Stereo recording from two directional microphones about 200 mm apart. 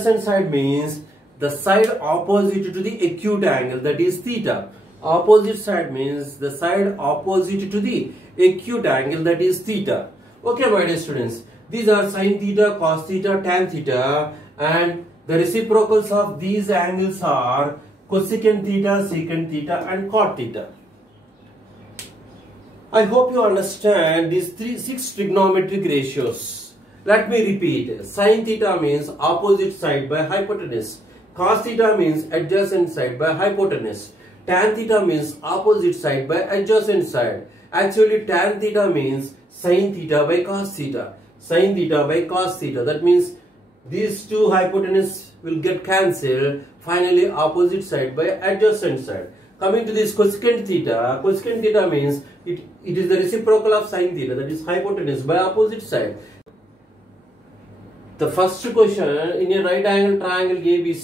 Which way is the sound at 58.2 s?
Centre (ahead or behind).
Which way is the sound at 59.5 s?
Centre (ahead or behind).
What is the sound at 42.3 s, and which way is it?
Speech, 15° left (ahead or behind).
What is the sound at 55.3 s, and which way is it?
Speech, 15° left (ahead or behind).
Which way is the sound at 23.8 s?
20° right (ahead or behind).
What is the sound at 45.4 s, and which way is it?
Speech, 15° left (ahead or behind).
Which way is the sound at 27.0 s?
10° left (ahead or behind).